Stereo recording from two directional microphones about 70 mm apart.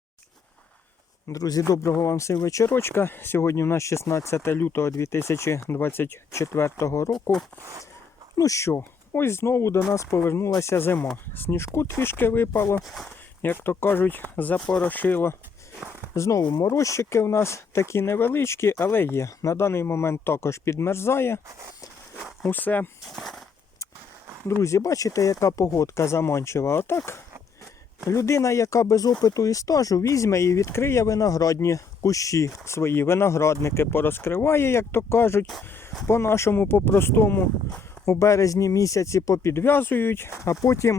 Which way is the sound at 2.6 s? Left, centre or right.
Left.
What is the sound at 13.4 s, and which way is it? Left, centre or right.
Speech, left.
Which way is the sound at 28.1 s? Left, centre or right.
Left.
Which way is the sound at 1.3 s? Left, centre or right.
Left.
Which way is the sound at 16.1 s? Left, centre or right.
Left.